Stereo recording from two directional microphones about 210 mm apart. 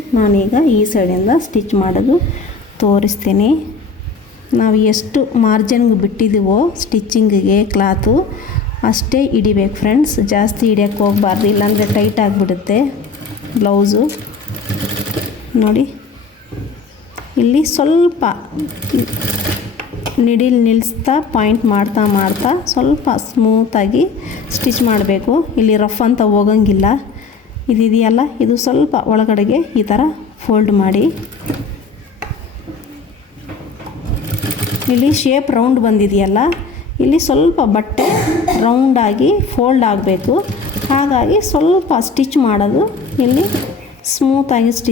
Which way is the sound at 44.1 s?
35° left (ahead or behind).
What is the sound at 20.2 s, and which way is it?
A woman's voice, 35° left (ahead or behind).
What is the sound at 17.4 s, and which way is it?
A woman's voice, 30° left (ahead or behind).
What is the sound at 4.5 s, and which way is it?
A woman's voice, 40° left (ahead or behind).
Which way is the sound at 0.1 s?
35° left (ahead or behind).